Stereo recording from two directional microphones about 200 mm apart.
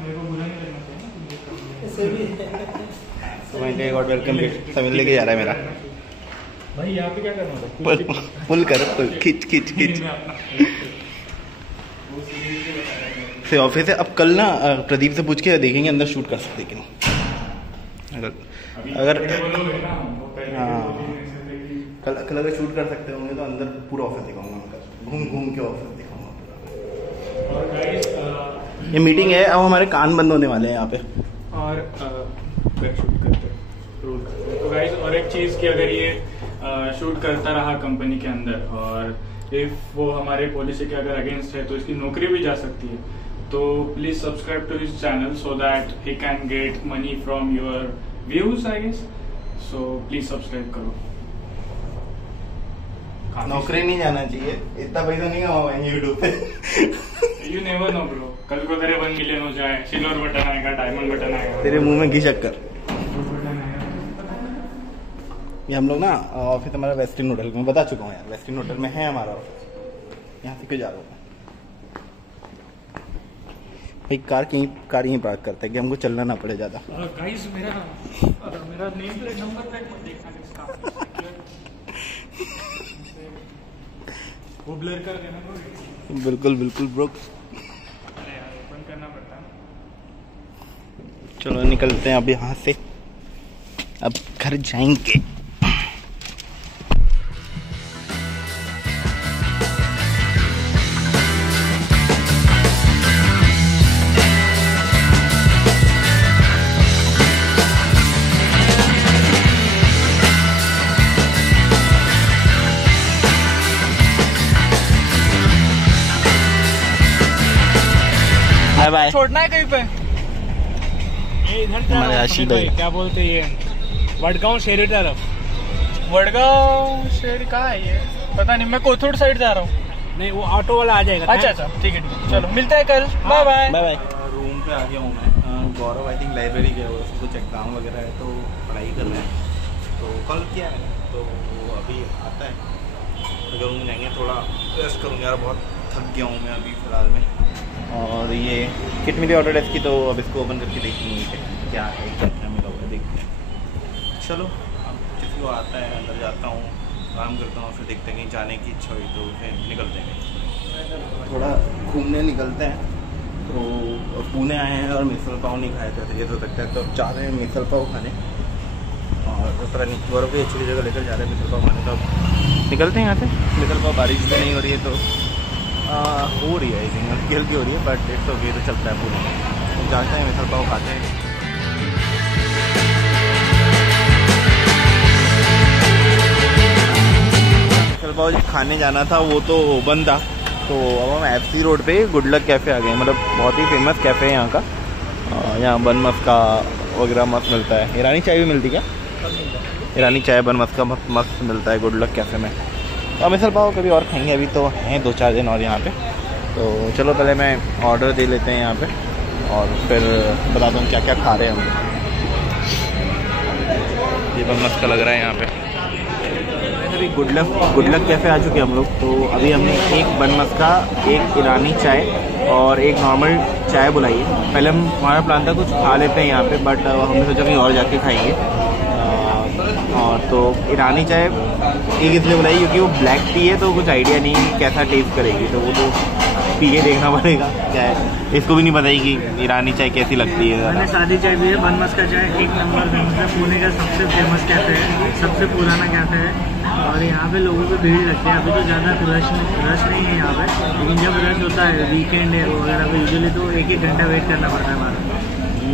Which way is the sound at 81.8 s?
35° left (ahead or behind).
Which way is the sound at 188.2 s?
20° right (ahead or behind).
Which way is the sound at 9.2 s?
15° left (ahead or behind).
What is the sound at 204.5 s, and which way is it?
Speech, 15° right (ahead or behind).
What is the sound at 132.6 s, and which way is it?
Speech, 15° right (ahead or behind).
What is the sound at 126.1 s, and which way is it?
Speech, 30° right (ahead or behind).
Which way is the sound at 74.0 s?
25° left (ahead or behind).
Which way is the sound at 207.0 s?
10° left (ahead or behind).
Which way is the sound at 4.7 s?
20° right (ahead or behind).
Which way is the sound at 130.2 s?
25° left (ahead or behind).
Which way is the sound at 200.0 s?
Centre (ahead or behind).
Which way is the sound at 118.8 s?
20° left (ahead or behind).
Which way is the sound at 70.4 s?
25° left (ahead or behind).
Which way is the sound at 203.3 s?
Centre (ahead or behind).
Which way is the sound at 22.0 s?
15° left (ahead or behind).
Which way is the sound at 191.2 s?
20° right (ahead or behind).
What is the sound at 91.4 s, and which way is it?
Speech, centre (ahead or behind).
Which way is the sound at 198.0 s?
30° left (ahead or behind).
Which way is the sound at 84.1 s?
20° left (ahead or behind).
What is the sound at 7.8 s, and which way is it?
A man's voice, 5° right (ahead or behind).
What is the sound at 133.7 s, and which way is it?
Speech, 35° left (ahead or behind).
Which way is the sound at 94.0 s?
10° left (ahead or behind).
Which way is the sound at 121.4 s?
25° left (ahead or behind).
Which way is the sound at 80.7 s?
20° left (ahead or behind).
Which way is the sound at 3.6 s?
Centre (ahead or behind).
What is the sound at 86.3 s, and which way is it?
Speech, 40° left (ahead or behind).